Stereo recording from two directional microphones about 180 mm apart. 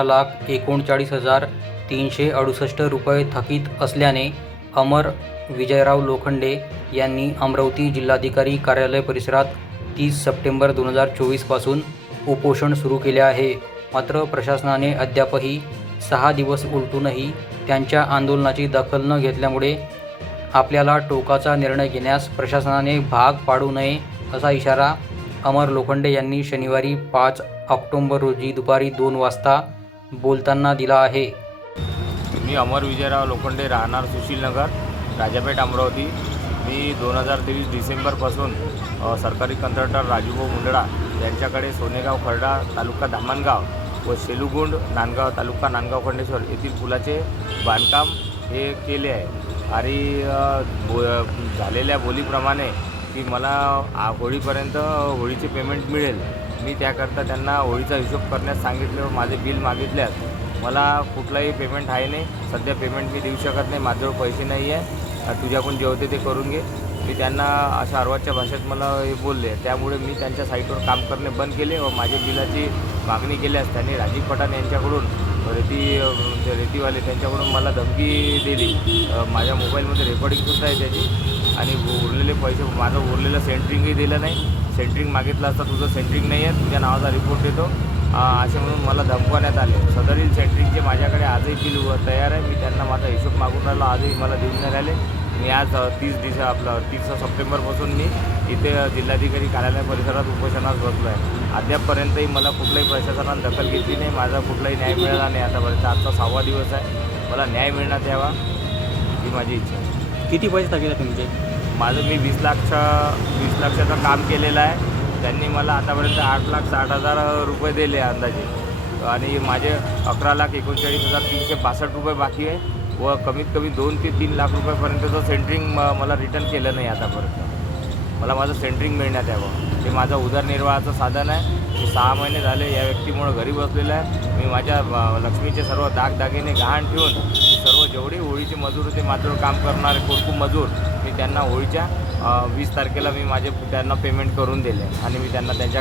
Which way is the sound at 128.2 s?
15° right (ahead or behind).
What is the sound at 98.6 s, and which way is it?
Speech, 15° right (ahead or behind).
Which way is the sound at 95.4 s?
15° right (ahead or behind).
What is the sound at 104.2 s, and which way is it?
Speech, 15° right (ahead or behind).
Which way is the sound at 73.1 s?
15° right (ahead or behind).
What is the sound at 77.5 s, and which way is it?
Speech, 15° right (ahead or behind).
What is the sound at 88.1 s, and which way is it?
Speech, 15° right (ahead or behind).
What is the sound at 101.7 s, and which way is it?
Speech, 15° right (ahead or behind).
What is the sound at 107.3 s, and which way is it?
Speech, 15° right (ahead or behind).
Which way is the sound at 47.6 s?
10° right (ahead or behind).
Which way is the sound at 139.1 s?
10° right (ahead or behind).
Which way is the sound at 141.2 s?
15° right (ahead or behind).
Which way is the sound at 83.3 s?
15° right (ahead or behind).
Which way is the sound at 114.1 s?
15° right (ahead or behind).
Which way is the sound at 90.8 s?
15° right (ahead or behind).